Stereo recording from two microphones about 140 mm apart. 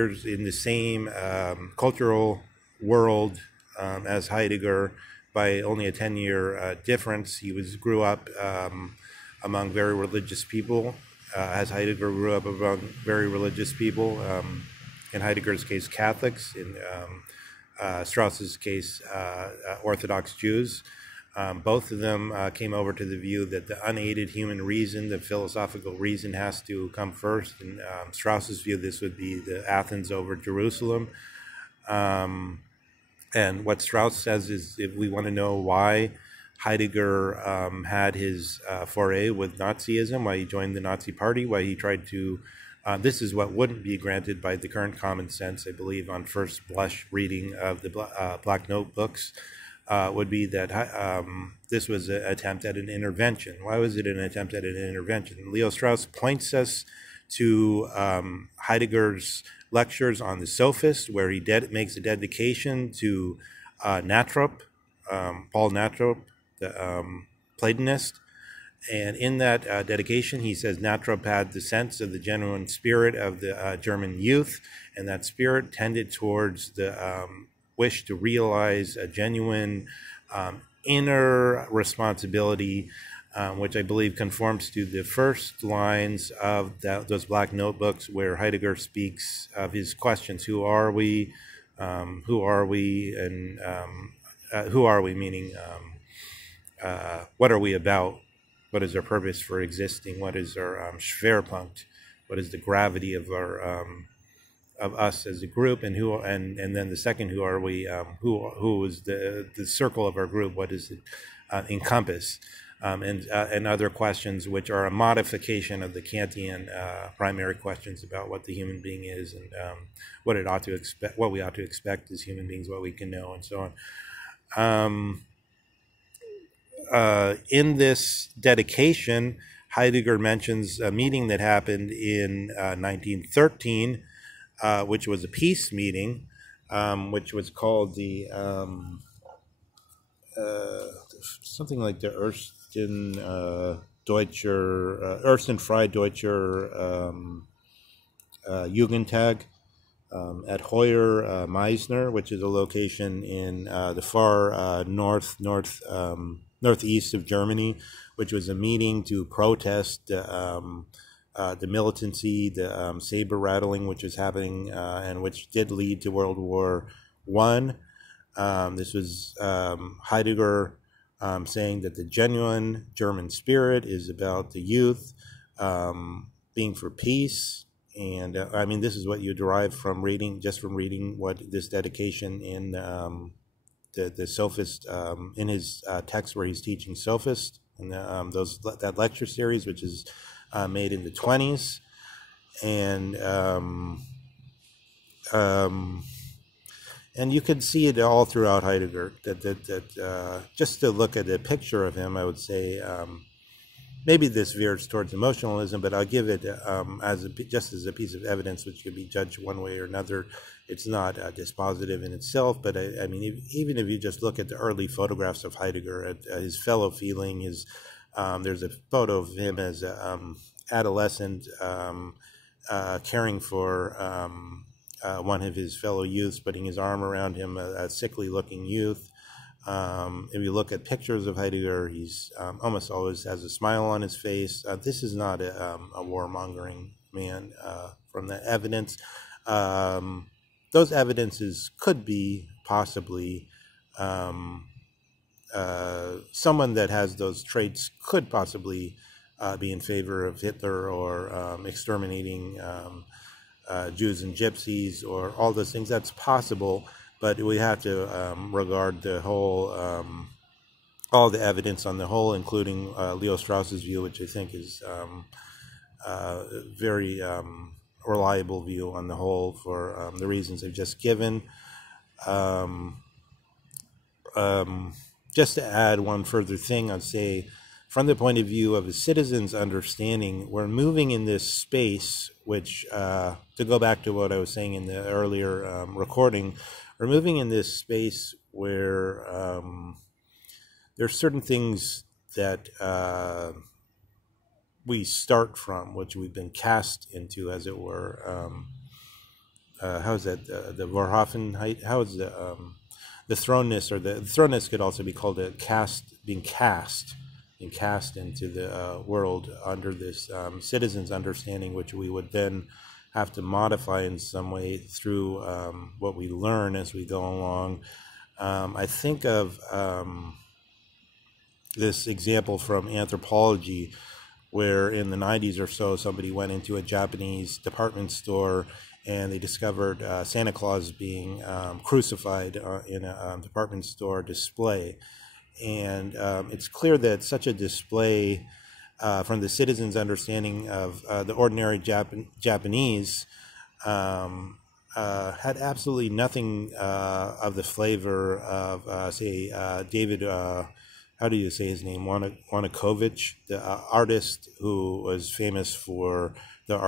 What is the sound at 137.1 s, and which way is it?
Speech, 30° left (ahead or behind).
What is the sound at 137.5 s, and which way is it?
Speech, 45° left (ahead or behind).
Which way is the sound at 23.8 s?
10° right (ahead or behind).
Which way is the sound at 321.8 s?
35° left (ahead or behind).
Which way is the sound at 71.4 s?
Centre (ahead or behind).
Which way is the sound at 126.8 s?
10° right (ahead or behind).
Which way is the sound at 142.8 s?
55° left (ahead or behind).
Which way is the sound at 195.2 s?
25° left (ahead or behind).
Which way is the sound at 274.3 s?
30° left (ahead or behind).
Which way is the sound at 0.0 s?
Centre (ahead or behind).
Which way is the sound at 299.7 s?
20° left (ahead or behind).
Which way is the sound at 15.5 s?
5° right (ahead or behind).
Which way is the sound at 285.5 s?
40° left (ahead or behind).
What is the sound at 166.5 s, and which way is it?
Speech, 35° left (ahead or behind).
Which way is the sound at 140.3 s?
40° left (ahead or behind).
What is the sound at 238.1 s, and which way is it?
Speech, 20° left (ahead or behind).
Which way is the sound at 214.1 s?
20° left (ahead or behind).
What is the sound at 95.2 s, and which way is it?
Speech, 15° right (ahead or behind).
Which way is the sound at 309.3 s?
30° left (ahead or behind).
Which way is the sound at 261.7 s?
25° left (ahead or behind).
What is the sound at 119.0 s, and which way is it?
Speech, 10° right (ahead or behind).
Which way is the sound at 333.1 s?
30° left (ahead or behind).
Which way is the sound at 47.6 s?
10° right (ahead or behind).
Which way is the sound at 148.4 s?
50° left (ahead or behind).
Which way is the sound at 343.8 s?
25° left (ahead or behind).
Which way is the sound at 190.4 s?
25° left (ahead or behind).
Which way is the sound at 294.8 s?
30° left (ahead or behind).